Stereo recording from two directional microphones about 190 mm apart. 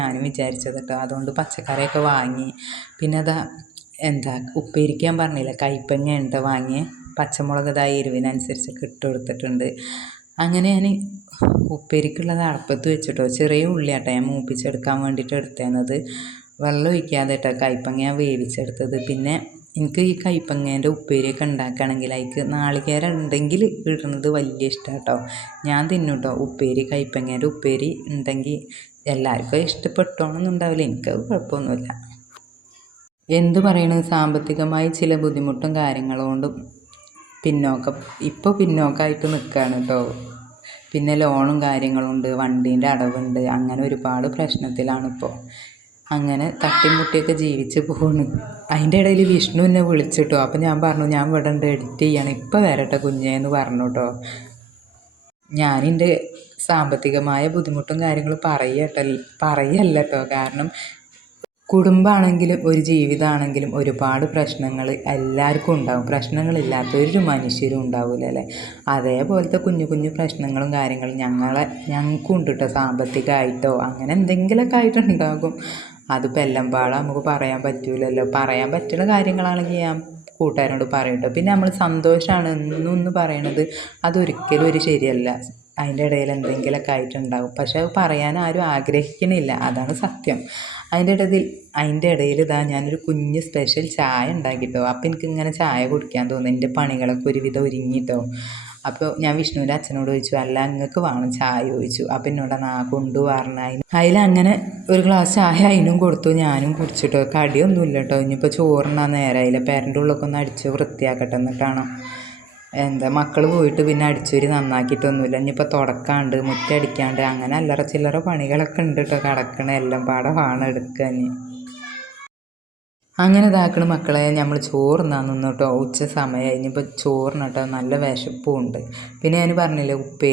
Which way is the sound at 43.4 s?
25° right (ahead or behind).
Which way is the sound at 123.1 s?
20° right (ahead or behind).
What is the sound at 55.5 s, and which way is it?
Speech, 30° right (ahead or behind).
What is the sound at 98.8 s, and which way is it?
Speech, 25° right (ahead or behind).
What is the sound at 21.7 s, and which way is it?
Speech, 30° right (ahead or behind).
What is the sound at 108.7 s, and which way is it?
Speech, 30° right (ahead or behind).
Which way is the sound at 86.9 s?
30° right (ahead or behind).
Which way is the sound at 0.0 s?
30° right (ahead or behind).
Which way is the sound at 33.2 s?
25° right (ahead or behind).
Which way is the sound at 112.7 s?
30° right (ahead or behind).